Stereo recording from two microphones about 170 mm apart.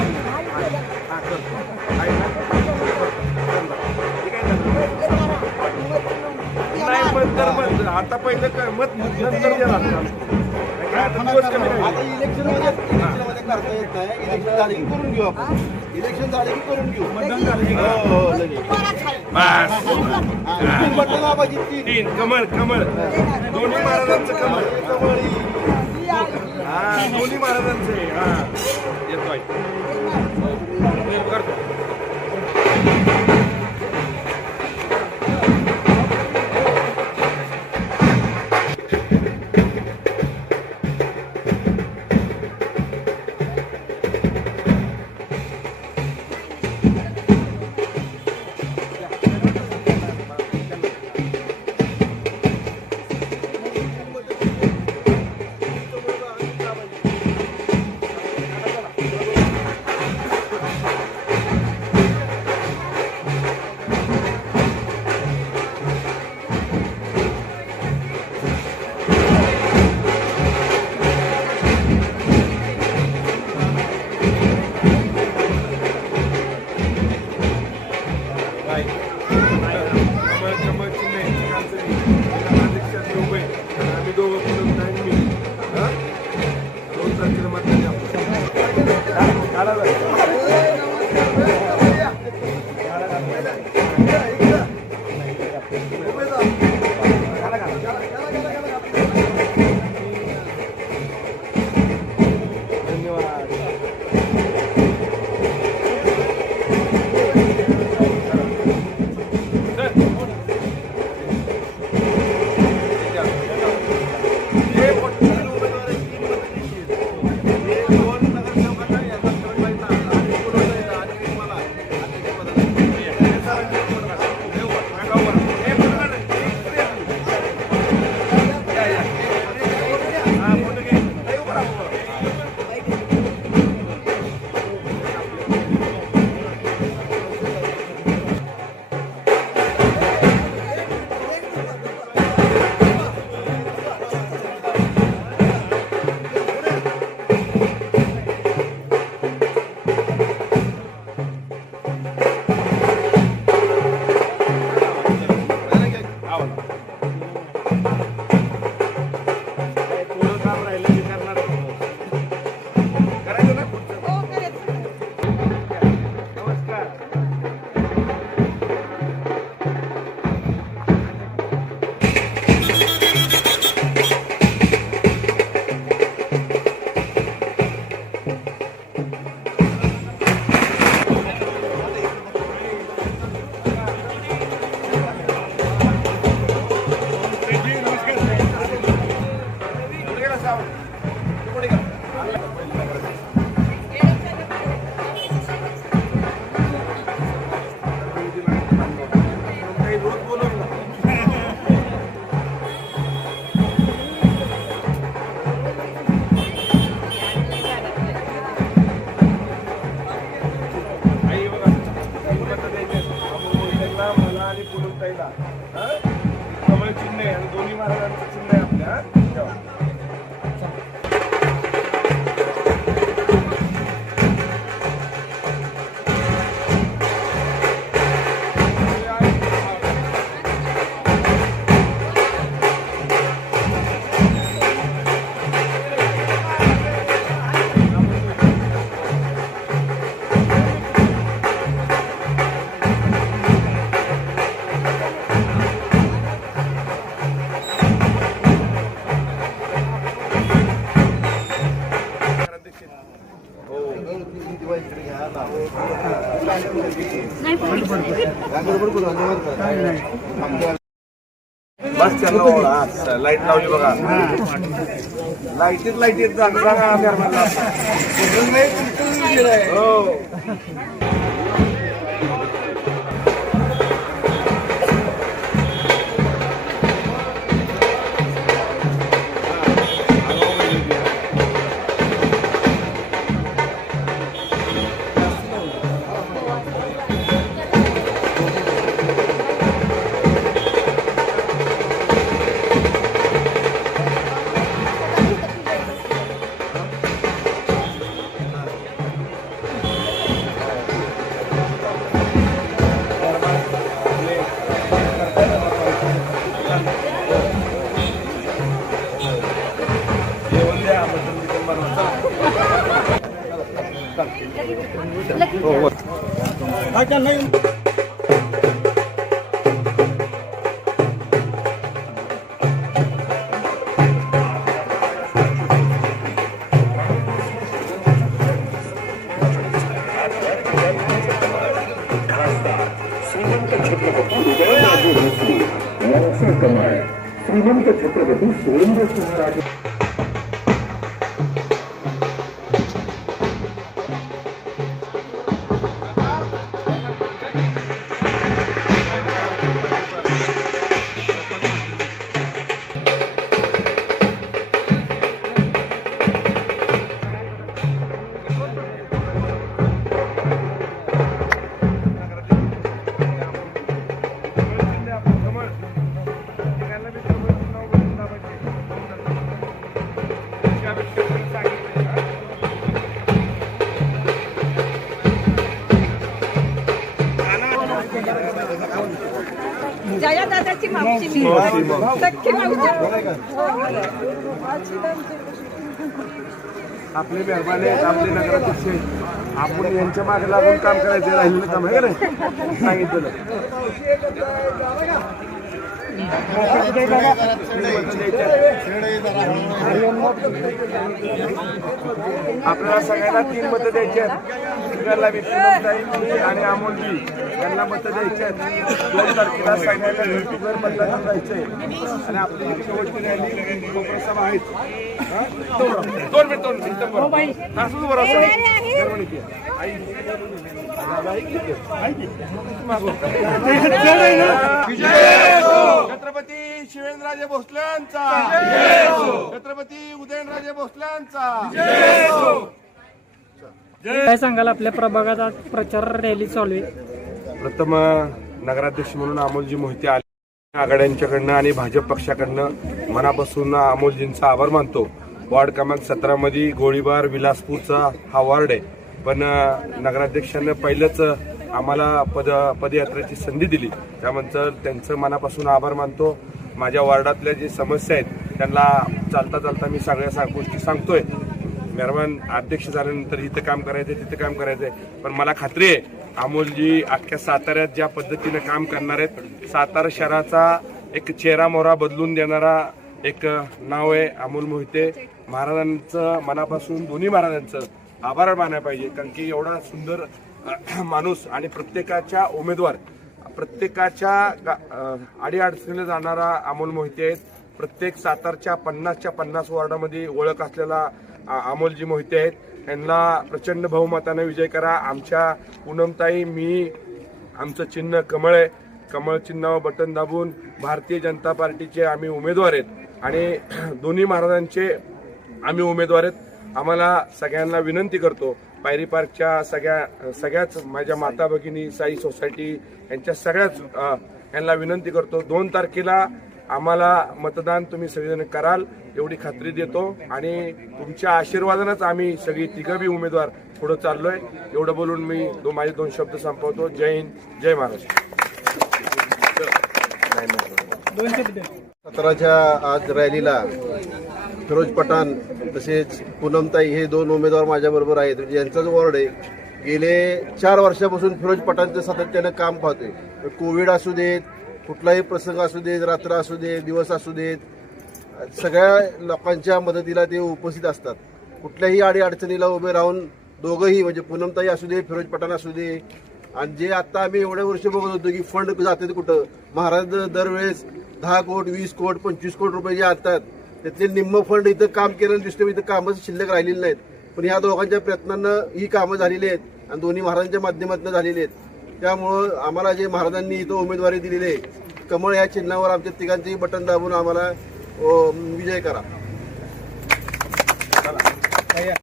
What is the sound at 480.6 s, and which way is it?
A man's voice, 10° left (ahead or behind).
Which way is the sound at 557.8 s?
10° left (ahead or behind).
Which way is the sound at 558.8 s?
5° left (ahead or behind).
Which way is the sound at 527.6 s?
Centre (ahead or behind).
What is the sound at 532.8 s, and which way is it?
A man's voice, centre (ahead or behind).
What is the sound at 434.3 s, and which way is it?
Speech, 30° left (ahead or behind).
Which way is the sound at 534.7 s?
Centre (ahead or behind).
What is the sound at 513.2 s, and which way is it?
A man's voice, 5° left (ahead or behind).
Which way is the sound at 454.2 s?
15° left (ahead or behind).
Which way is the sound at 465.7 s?
10° left (ahead or behind).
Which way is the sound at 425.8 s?
10° left (ahead or behind).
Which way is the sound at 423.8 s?
15° left (ahead or behind).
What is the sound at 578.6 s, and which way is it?
Speech, 5° left (ahead or behind).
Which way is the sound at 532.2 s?
25° left (ahead or behind).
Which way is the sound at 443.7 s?
15° left (ahead or behind).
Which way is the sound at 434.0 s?
10° left (ahead or behind).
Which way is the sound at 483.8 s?
5° left (ahead or behind).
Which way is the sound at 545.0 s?
5° left (ahead or behind).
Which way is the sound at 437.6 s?
15° left (ahead or behind).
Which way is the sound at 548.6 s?
5° left (ahead or behind).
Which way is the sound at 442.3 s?
10° left (ahead or behind).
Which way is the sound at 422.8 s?
5° right (ahead or behind).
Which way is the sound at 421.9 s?
25° left (ahead or behind).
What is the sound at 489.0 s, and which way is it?
A man's voice, 5° left (ahead or behind).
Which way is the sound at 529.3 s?
55° right (ahead or behind).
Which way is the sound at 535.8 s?
Centre (ahead or behind).